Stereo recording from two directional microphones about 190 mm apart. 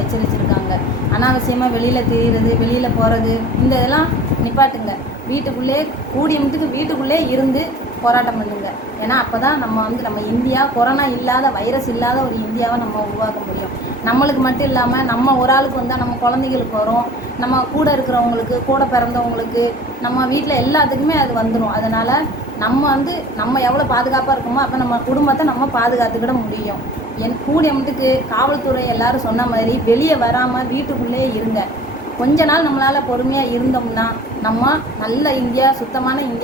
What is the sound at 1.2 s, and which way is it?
A woman's voice, 15° left (ahead or behind).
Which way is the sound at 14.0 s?
15° left (ahead or behind).